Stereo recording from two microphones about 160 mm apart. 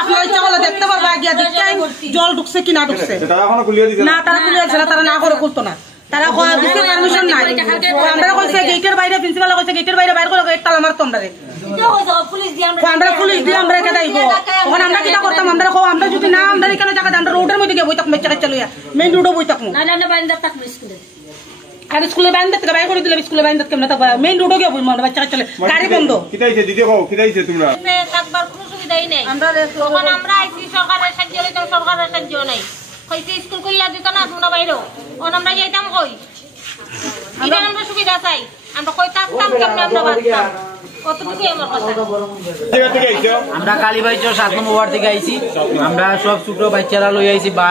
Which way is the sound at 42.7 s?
60° left (ahead or behind).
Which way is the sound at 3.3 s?
40° right (ahead or behind).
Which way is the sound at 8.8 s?
5° left (ahead or behind).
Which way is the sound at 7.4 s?
70° left (ahead or behind).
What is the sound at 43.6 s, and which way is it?
Speech, 10° left (ahead or behind).